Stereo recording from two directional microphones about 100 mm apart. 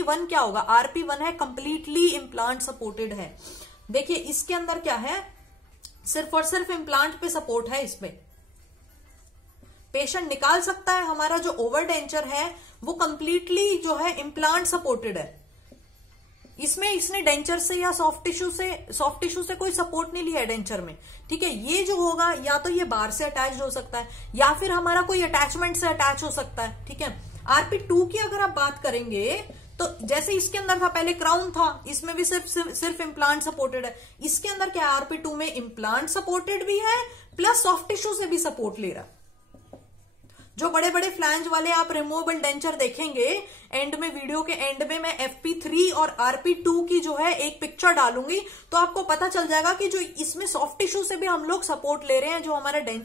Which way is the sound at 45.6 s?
25° left (ahead or behind).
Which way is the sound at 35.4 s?
30° left (ahead or behind).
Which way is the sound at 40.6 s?
30° left (ahead or behind).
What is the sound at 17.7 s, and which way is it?
A woman's voice, 25° left (ahead or behind).